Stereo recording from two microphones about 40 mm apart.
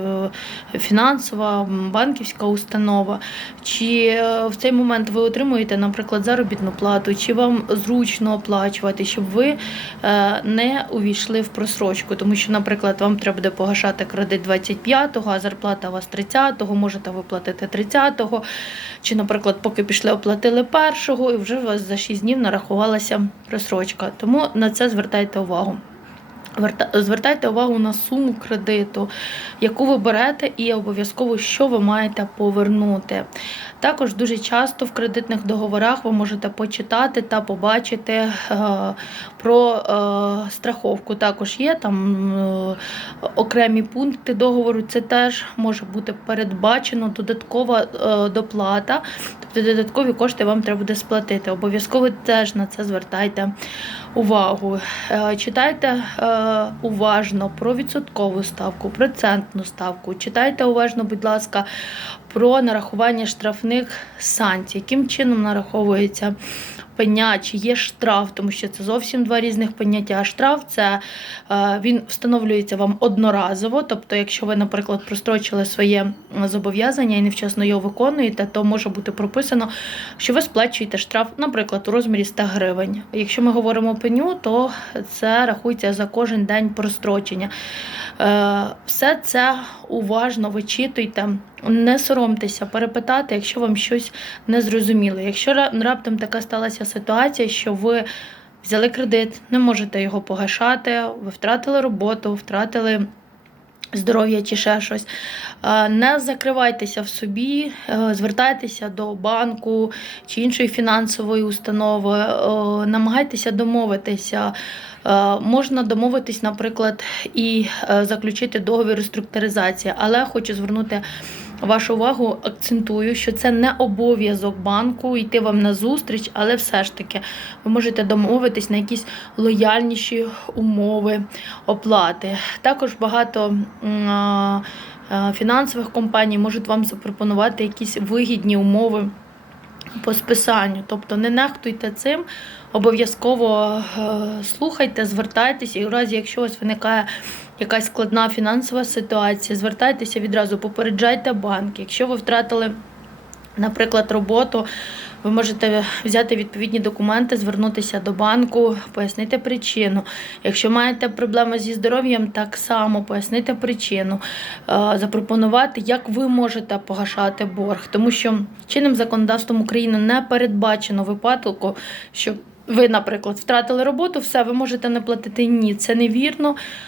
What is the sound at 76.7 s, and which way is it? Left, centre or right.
Speech, centre.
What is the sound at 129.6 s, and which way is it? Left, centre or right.
A woman's voice, centre.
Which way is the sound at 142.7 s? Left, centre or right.
Left.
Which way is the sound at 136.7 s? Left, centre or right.
Left.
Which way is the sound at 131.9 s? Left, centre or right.
Centre.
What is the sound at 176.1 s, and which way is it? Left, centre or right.
Speech, left.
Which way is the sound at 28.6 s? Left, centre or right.
Left.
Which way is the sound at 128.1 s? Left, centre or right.
Left.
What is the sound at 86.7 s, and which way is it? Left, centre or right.
Speech, left.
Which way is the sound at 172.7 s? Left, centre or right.
Left.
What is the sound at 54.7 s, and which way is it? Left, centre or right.
A woman's voice, left.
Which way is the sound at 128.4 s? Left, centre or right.
Left.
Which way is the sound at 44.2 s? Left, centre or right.
Left.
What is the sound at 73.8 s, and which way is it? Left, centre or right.
Speech, left.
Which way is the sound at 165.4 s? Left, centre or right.
Left.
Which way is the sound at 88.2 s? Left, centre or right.
Centre.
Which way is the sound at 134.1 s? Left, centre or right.
Left.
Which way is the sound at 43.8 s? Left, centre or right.
Left.